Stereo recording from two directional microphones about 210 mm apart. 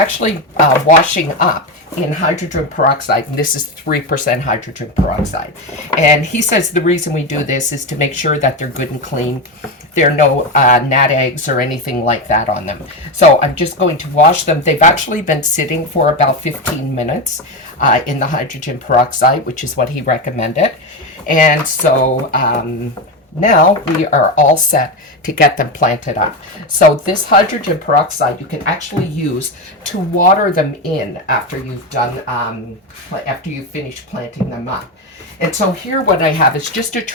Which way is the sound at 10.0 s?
35° left (ahead or behind).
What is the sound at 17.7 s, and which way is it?
Speech, 40° left (ahead or behind).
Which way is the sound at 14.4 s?
35° left (ahead or behind).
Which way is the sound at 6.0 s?
35° left (ahead or behind).